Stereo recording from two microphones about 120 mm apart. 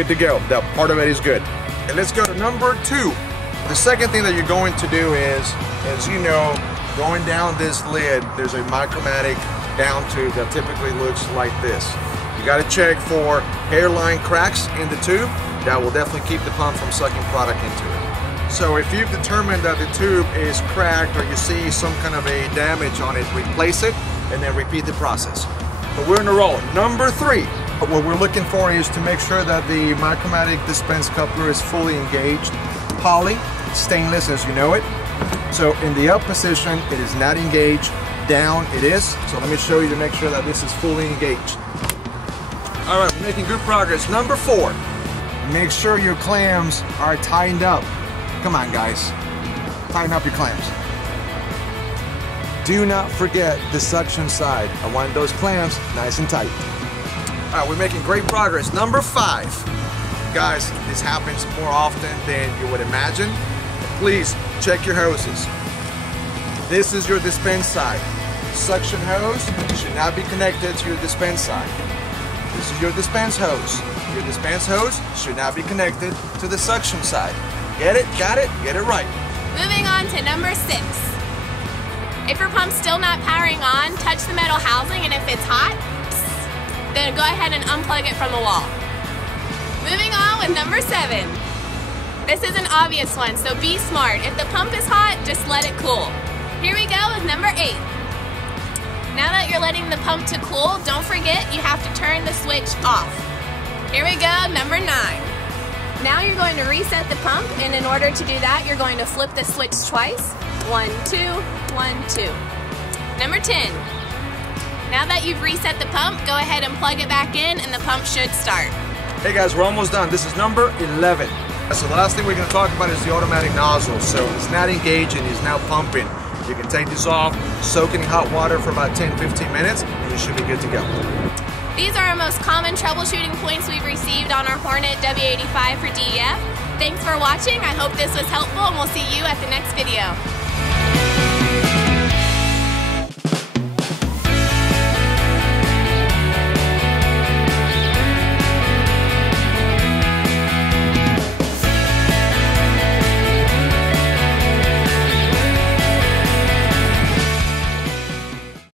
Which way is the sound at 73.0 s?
5° left (ahead or behind).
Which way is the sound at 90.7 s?
Centre (ahead or behind).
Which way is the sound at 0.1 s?
15° left (ahead or behind).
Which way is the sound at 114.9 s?
5° left (ahead or behind).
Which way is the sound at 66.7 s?
10° left (ahead or behind).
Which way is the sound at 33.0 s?
15° left (ahead or behind).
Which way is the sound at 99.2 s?
5° left (ahead or behind).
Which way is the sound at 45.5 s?
30° left (ahead or behind).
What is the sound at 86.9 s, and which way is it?
Speech, 5° left (ahead or behind).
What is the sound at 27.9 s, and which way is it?
Speech, 25° left (ahead or behind).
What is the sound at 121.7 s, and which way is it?
A woman's voice, 5° left (ahead or behind).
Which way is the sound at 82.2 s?
5° left (ahead or behind).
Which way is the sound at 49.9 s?
30° left (ahead or behind).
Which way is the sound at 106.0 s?
20° left (ahead or behind).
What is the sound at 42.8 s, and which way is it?
Speech, 5° left (ahead or behind).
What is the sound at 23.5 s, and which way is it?
Speech, 5° left (ahead or behind).